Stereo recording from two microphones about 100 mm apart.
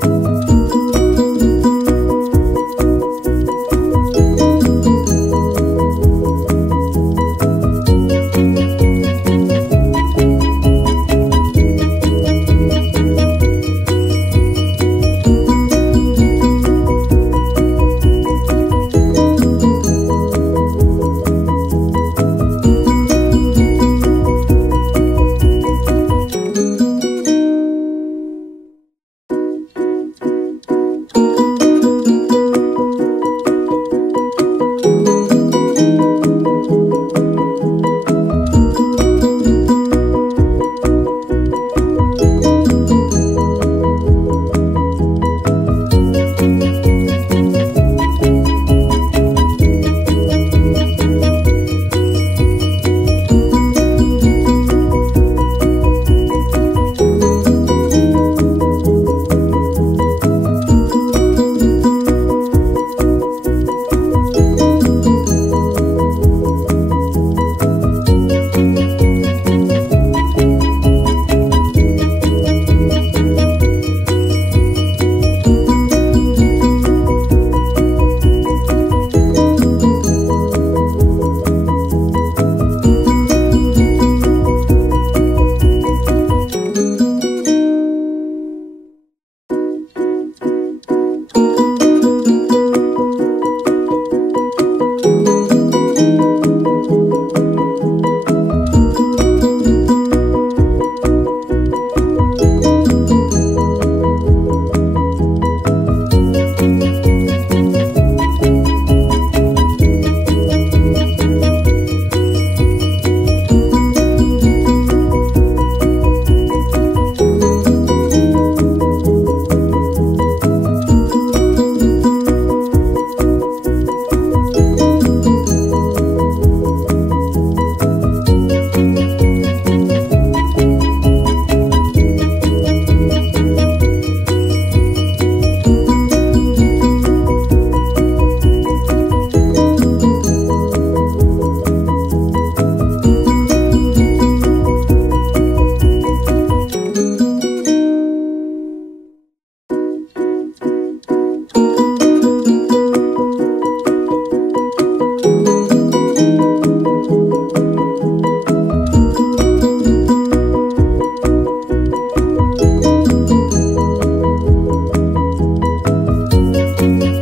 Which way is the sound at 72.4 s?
5° left (ahead or behind).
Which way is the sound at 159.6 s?
5° right (ahead or behind).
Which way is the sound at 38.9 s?
5° right (ahead or behind).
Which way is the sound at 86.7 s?
5° right (ahead or behind).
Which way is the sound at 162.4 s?
Centre (ahead or behind).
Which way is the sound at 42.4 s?
Centre (ahead or behind).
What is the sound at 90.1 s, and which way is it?
Music, 15° left (ahead or behind).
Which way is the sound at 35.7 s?
Centre (ahead or behind).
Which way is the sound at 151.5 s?
10° right (ahead or behind).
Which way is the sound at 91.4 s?
5° right (ahead or behind).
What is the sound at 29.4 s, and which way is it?
Music, 15° left (ahead or behind).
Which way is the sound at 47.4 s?
5° left (ahead or behind).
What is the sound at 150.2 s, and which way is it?
Music, 15° left (ahead or behind).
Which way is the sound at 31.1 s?
10° right (ahead or behind).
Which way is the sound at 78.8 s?
5° right (ahead or behind).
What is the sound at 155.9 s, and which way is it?
Music, centre (ahead or behind).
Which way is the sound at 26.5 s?
5° right (ahead or behind).